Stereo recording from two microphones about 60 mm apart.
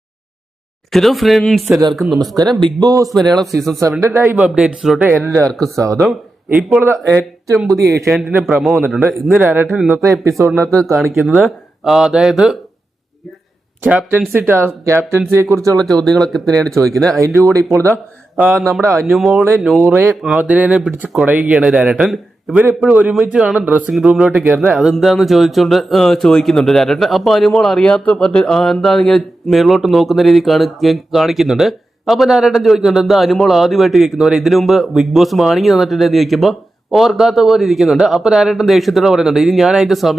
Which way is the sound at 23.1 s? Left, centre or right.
Centre.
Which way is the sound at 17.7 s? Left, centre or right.
Right.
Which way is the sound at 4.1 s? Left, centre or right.
Right.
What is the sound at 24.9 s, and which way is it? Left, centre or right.
A man's voice, centre.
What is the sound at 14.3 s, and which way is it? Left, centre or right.
Speech, right.